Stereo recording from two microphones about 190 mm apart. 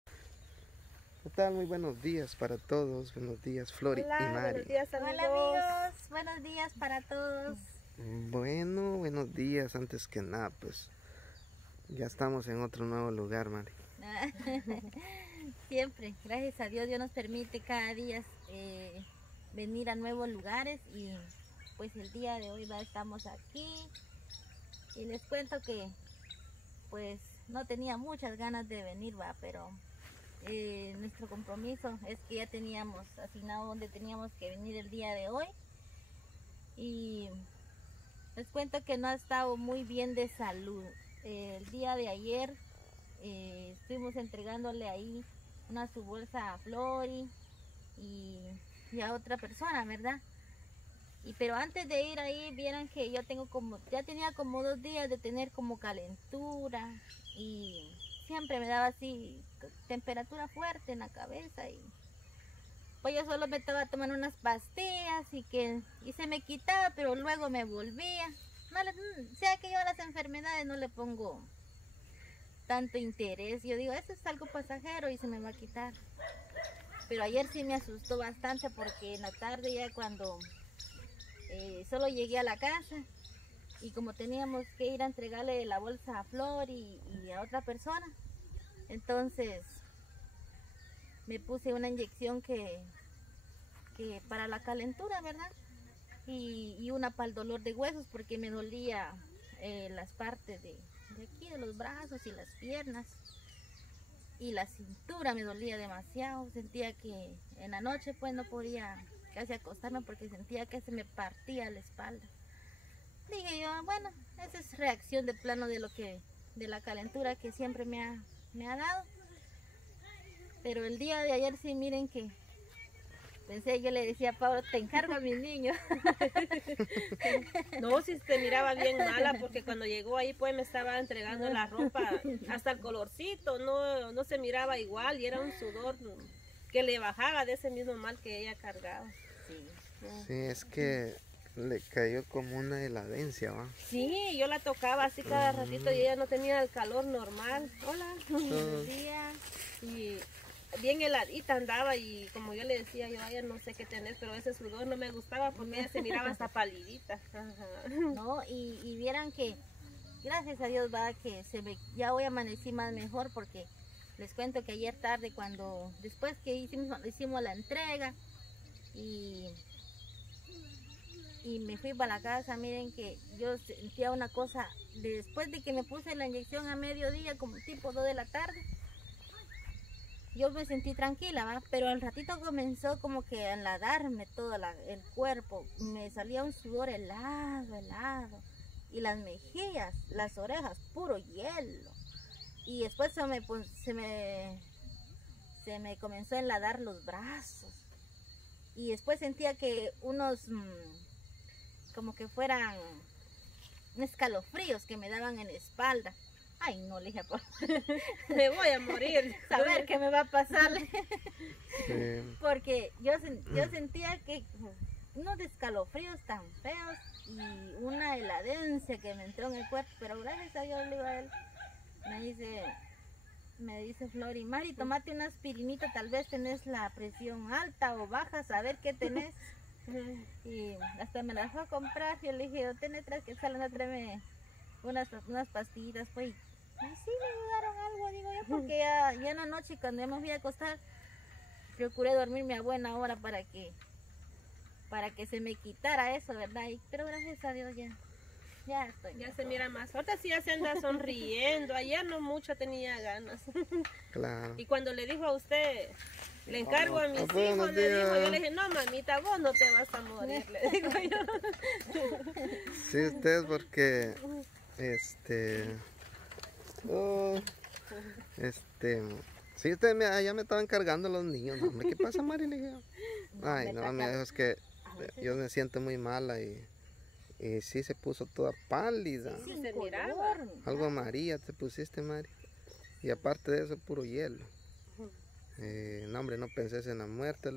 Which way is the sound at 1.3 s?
15° right (ahead or behind).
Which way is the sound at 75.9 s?
60° left (ahead or behind).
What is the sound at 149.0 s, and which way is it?
Speech, 15° right (ahead or behind).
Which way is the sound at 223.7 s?
10° right (ahead or behind).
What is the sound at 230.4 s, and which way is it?
Speech, 10° right (ahead or behind).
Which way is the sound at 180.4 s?
5° right (ahead or behind).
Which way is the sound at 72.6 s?
5° right (ahead or behind).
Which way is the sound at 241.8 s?
5° right (ahead or behind).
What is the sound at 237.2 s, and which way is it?
Speech, 10° right (ahead or behind).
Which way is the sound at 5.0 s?
10° right (ahead or behind).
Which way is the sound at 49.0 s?
10° right (ahead or behind).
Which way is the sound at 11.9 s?
15° right (ahead or behind).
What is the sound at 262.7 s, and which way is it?
A woman's voice, 10° left (ahead or behind).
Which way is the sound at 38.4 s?
10° right (ahead or behind).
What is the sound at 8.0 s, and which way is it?
Speech, 10° left (ahead or behind).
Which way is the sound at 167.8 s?
5° right (ahead or behind).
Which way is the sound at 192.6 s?
10° right (ahead or behind).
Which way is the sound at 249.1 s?
5° left (ahead or behind).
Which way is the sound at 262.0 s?
15° right (ahead or behind).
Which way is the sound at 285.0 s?
10° right (ahead or behind).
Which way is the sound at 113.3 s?
5° right (ahead or behind).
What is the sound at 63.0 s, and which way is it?
A woman's voice, 5° right (ahead or behind).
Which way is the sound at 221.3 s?
65° left (ahead or behind).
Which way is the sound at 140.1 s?
Centre (ahead or behind).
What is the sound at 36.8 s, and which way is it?
Speech, 10° right (ahead or behind).